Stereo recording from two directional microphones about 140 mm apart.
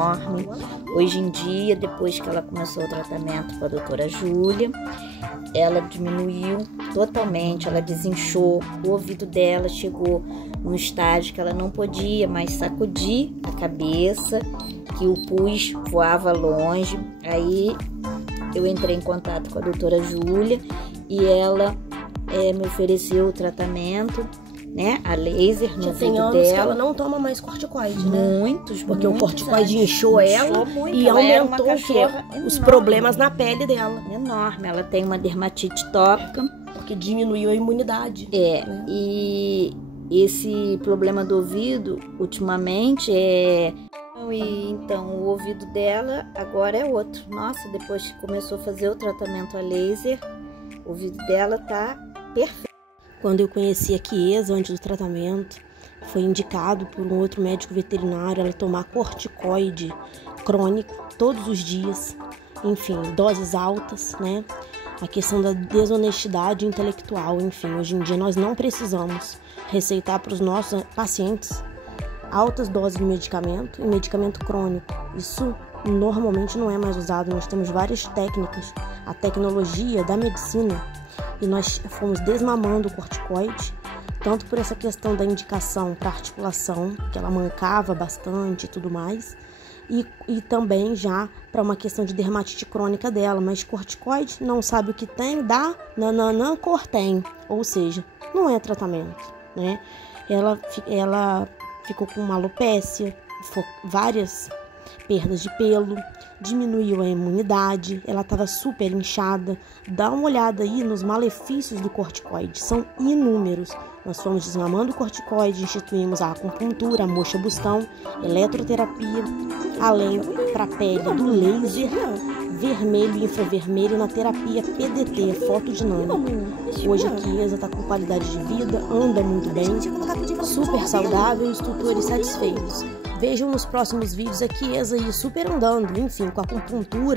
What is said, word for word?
enorme. Hoje em dia, depois que ela começou o tratamento com a doutora Júlia, ela diminuiu totalmente, ela desinchou, o ouvido dela chegou num estágio que ela não podia mais sacudir a cabeça, que o pus voava longe. Aí eu entrei em contato com a doutora Júlia e ela é, me ofereceu o tratamento, né, a laser no ouvido dela. Que ela não toma mais corticoide, né? Muitos, porque muitos o corticoide anos. inchou ela muito, e ela aumentou os problemas na pele dela. Enorme, ela tem uma dermatite tópica. Porque diminuiu a imunidade. É, né? E esse problema do ouvido, ultimamente, é... E então, o ouvido dela agora é outro. Nossa, depois que começou a fazer o tratamento a laser, o ouvido dela tá perfeito. Quando eu conheci a Chiesa antes do tratamento, foi indicado por um outro médico veterinário ela tomar corticoide crônico todos os dias, enfim, doses altas, né? A questão da desonestidade intelectual, enfim, hoje em dia nós não precisamos receitar para os nossos pacientes altas doses de medicamento e medicamento crônico. Isso normalmente não é mais usado, nós temos várias técnicas, a tecnologia da medicina, e nós fomos desmamando o corticoide, tanto por essa questão da indicação para articulação, que ela mancava bastante e tudo mais, e, e também já para uma questão de dermatite crônica dela, mas corticoide não sabe o que tem, dá, nananã, cor tem, ou seja, não é tratamento, né? Ela, ela ficou com uma alopécia, várias perdas de pelo, diminuiu a imunidade, ela estava super inchada. Dá uma olhada aí nos malefícios do corticoide, são inúmeros. Nós fomos desmamando o corticoide, instituímos a acupuntura, a moxa-bustão, eletroterapia, além para a pele do laser, vermelho e infravermelho na terapia P D T, fotodinâmica. Hoje a Chiesa está com qualidade de vida, anda muito bem, super saudável e os tutores satisfeitos. Vejam nos próximos vídeos a Chiesa aí super andando, enfim, com acupuntura.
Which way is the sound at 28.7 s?
50° right (ahead or behind).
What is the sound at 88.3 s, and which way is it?
Speech, 10° right (ahead or behind).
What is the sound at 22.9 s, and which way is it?
Speech, 45° right (ahead or behind).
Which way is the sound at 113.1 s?
15° right (ahead or behind).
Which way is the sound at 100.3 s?
35° right (ahead or behind).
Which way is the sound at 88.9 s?
25° right (ahead or behind).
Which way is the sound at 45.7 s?
35° right (ahead or behind).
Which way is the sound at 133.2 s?
30° right (ahead or behind).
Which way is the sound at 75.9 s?
25° right (ahead or behind).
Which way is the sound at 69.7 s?
40° right (ahead or behind).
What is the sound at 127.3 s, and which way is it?
Speech, 30° right (ahead or behind).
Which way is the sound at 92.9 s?
25° right (ahead or behind).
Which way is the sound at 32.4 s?
60° right (ahead or behind).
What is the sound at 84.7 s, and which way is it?
A woman's voice, 25° right (ahead or behind).